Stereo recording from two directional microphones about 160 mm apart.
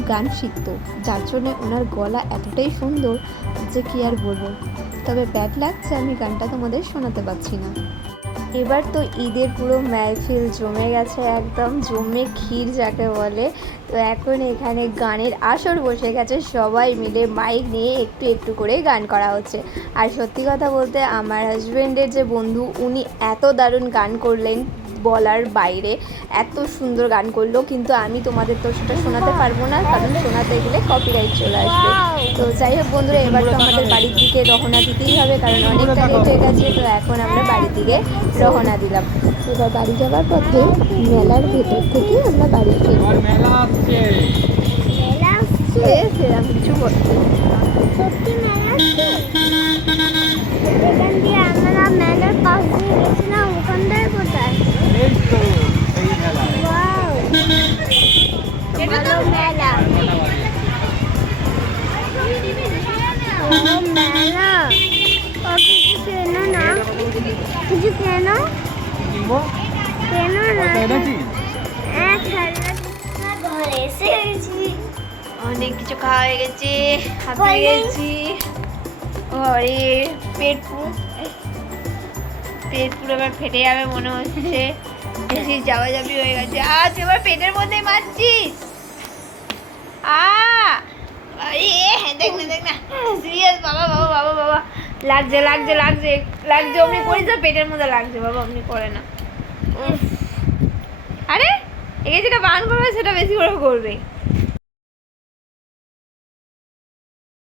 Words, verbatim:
গান শিখতো, যার জন্য ওনার গলা এতটাই সুন্দর যে কি আর বলবো। তবে ব্যাড লাগছে আমি গানটা তোমাদের শোনাতে পারছি না। এবার তো ঈদের পুরো মেহফিল জমে গেছে, একদম জমে ক্ষীর যাকে বলে। তো এখন এখানে গানের আসর বসে গেছে, সবাই মিলে মাইক নিয়ে একটু একটু করে গান করা হচ্ছে। আর সত্যি কথা বলতে আমার হাজব্যান্ডের যে বন্ধু, উনি এত দারুণ গান করলেন বলার বাইরে, এত সুন্দর গান করলো। কিন্তু আমি তোমাদের তো সেটা শোনাতে পারবো না, কারণ শোনাতে গেলে কপিরাইট চলে আসবে। তো যাই হোক বন্ধুরা, এবার তো আমাদের বাড়ির দিকে রওনা দিতেই হবে, কারণ অনেকটা লেট হয়ে গেছে। তো এখন আমরা বাড়ির দিকে রওনা দিলাম। এবার বাড়ি যাওয়ার পথে মেলার ভেতর থেকে আমরা বাড়ি ফিরব। সেরকম কিছু করতে আমরা মেলার পাশ দিয়ে গেছিলাম, ওখানটায় কোথায় মেলা মেলা কিছু কেনো না, কিছু কেনো কেনো না। ঘরে এসে গেছি, অনেক কিছু খাওয়া হয়ে গেছে, হাতে গেছি ঘরে। পেট পুরো পেট পুরো এবার ফেটে যাবে মনে হচ্ছে, বেশি যাওয়া যাবি হয়ে গেছে। আজ এবার পেটের মধ্যে মারছিস। আ আরে দেখ না দেখ না, সিরিয়াস বাবা বাবা বাবা বাবা লাগছে লাগছে লাগছে লাগছে অমনি করিস না, পেটের মধ্যে লাগছে বাবা, অমনি করে না। আরে একে যেটা বান করবে সেটা বেশি করে করবে।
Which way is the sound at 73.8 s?
15° right (ahead or behind).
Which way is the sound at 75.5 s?
5° left (ahead or behind).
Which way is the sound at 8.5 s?
25° right (ahead or behind).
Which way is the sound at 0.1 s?
25° right (ahead or behind).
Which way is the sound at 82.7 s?
Centre (ahead or behind).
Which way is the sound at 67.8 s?
10° right (ahead or behind).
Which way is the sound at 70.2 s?
5° right (ahead or behind).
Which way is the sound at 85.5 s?
20° left (ahead or behind).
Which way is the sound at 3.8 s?
25° right (ahead or behind).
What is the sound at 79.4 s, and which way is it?
Speech, 20° left (ahead or behind).